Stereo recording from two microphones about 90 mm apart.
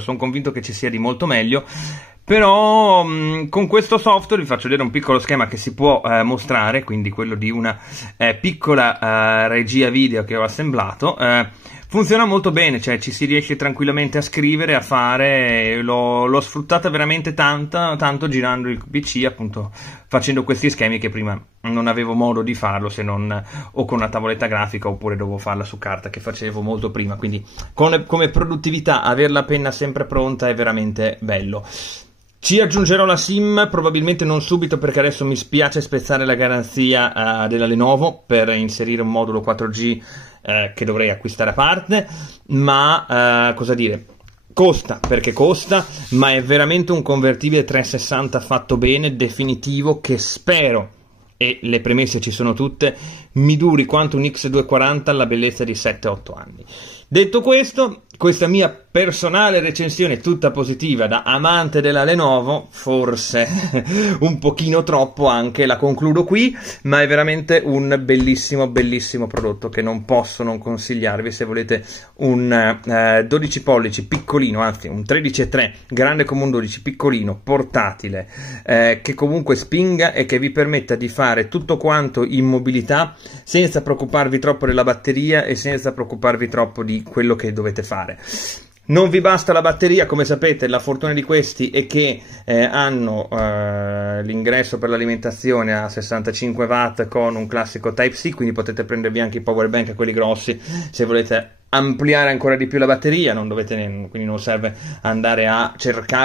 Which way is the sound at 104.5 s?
90° right.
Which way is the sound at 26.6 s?
90° right.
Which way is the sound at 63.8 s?
90° right.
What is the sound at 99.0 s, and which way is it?
Speech, 45° right (ahead or behind).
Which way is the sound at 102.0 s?
20° right (ahead or behind).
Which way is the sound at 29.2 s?
55° right (ahead or behind).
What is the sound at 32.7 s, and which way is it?
Speech, 90° right.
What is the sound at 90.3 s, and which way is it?
Speech, 65° right (ahead or behind).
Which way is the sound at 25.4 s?
5° left (ahead or behind).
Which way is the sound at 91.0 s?
75° right (ahead or behind).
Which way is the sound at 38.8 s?
85° right.